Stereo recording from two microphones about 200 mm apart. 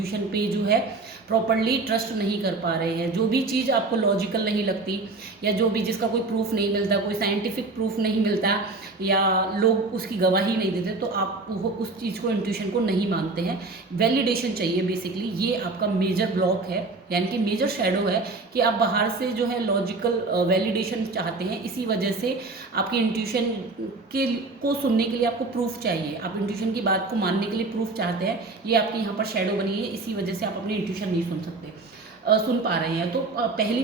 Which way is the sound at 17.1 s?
50° right (ahead or behind).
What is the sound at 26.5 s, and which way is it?
A woman's voice, 50° right (ahead or behind).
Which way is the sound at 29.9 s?
50° right (ahead or behind).